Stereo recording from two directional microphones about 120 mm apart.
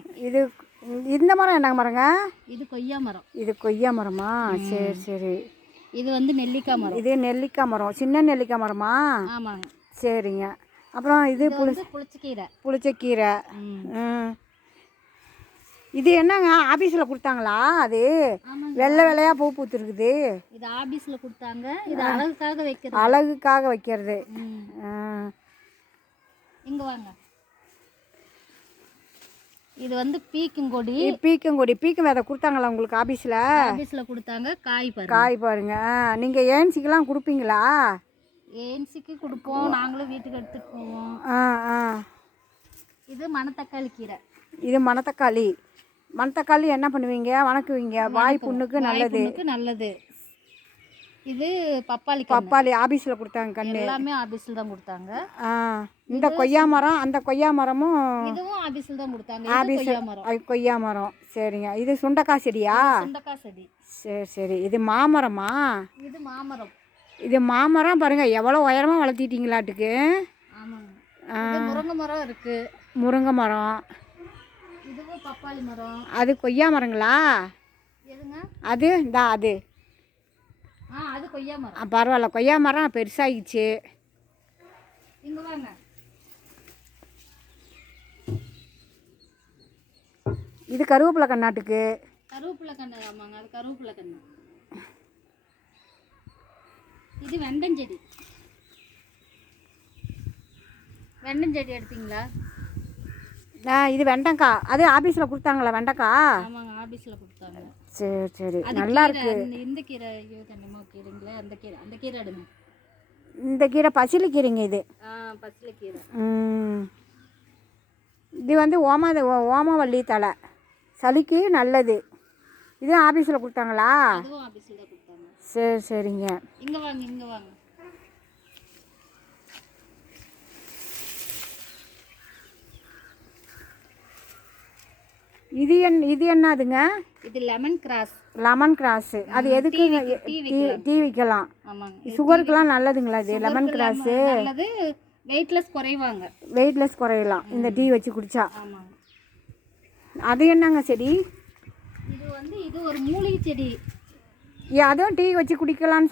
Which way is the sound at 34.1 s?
45° right (ahead or behind).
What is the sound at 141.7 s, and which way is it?
A woman's voice, 40° right (ahead or behind).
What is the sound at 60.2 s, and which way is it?
Speech, 15° right (ahead or behind).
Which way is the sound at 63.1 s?
40° right (ahead or behind).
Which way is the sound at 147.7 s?
20° right (ahead or behind).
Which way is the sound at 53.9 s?
30° right (ahead or behind).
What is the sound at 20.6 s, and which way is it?
A woman's voice, 90° right.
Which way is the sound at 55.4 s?
10° right (ahead or behind).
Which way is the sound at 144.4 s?
40° right (ahead or behind).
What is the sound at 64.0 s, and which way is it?
Speech, 15° right (ahead or behind).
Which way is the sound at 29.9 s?
50° right (ahead or behind).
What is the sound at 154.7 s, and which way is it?
Speech, 15° right (ahead or behind).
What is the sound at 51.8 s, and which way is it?
A child's voice, 40° right (ahead or behind).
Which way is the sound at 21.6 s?
20° right (ahead or behind).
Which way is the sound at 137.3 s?
55° right (ahead or behind).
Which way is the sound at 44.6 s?
10° right (ahead or behind).